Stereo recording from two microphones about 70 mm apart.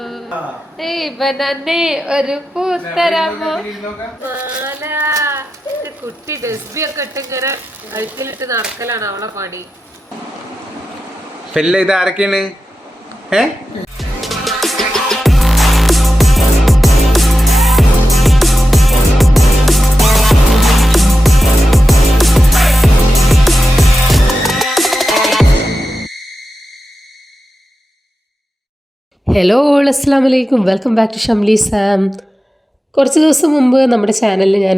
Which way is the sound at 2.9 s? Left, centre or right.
Centre.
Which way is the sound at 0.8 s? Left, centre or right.
Centre.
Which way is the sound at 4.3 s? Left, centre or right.
Right.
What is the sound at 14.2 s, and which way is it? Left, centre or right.
Music, centre.